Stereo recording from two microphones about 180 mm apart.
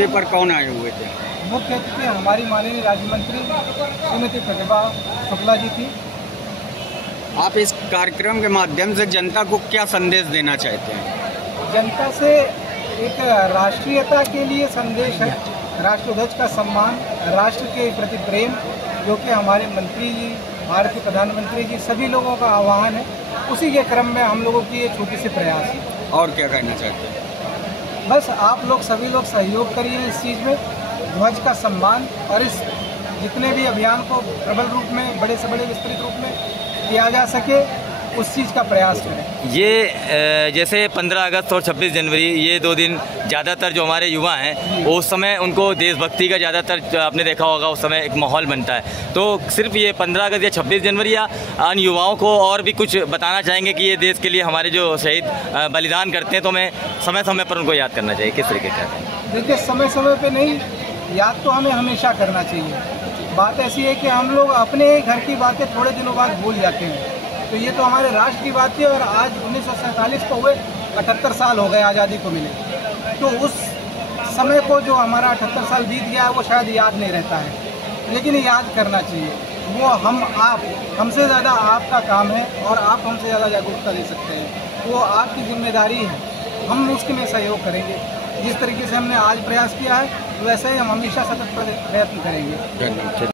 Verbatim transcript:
पर कौन आए हुए थे? मुख्य अतिथि हमारी माननीय राज्य मंत्री श्रीमती प्रतिभा शुक्ला जी थी। आप इस कार्यक्रम के माध्यम से जनता को क्या संदेश देना चाहते हैं? जनता से एक राष्ट्रीयता के लिए संदेश है, राष्ट्रध्वज का सम्मान, राष्ट्र के प्रति प्रेम, जो कि हमारे मंत्री जी, भारत के प्रधानमंत्री जी, सभी लोगों का आह्वान है। उसी के क्रम में हम लोगों की ये छोटी सी प्रयास है। और क्या कहना चाहते हैं? बस आप लोग सभी लोग सहयोग करिए इस चीज़ में, ध्वज का सम्मान, और इस जितने भी अभियान को प्रबल रूप में, बड़े से बड़े विस्तृत रूप में किया जा सके, उस चीज़ का प्रयास करें। ये जैसे पंद्रह अगस्त और छब्बीस जनवरी, ये दो दिन ज़्यादातर जो हमारे युवा हैं उस समय उनको देशभक्ति का ज़्यादातर आपने देखा होगा उस समय एक माहौल बनता है। तो सिर्फ ये पंद्रह अगस्त या छब्बीस जनवरी या अन्य युवाओं को और भी कुछ बताना चाहेंगे कि ये देश के लिए हमारे जो शहीद बलिदान करते हैं, तो हमें समय समय पर उनको याद करना चाहिए? किस तरीके से? देखिए, समय समय पर नहीं, याद तो हमें हमेशा करना चाहिए। बात ऐसी है कि हम लोग अपने घर की बातें थोड़े दिनों बाद भूल जाते हैं। तो ये तो हमारे राष्ट्र की बात है, और आज उन्नीस सौ सैंतालीस को हुए अठहत्तर साल हो गए आज़ादी को मिले। तो उस समय को जो हमारा अठहत्तर साल बीत गया है वो शायद याद नहीं रहता है, लेकिन याद करना चाहिए। वो हम आप हमसे ज़्यादा आपका काम है, और आप हमसे ज़्यादा जागरूकता दे सकते हैं। वो आपकी जिम्मेदारी है, हम उसके में सहयोग करेंगे। जिस तरीके से हमने आज प्रयास किया है, वैसे ही हम हमेशा सतत प्रयत्न करेंगे।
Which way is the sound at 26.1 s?
40° left (ahead or behind).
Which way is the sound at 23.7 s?
45° left (ahead or behind).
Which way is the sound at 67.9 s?
35° left (ahead or behind).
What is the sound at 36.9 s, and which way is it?
Speech, 40° left (ahead or behind).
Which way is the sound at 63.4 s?
15° left (ahead or behind).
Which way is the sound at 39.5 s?
Centre (ahead or behind).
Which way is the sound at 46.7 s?
5° left (ahead or behind).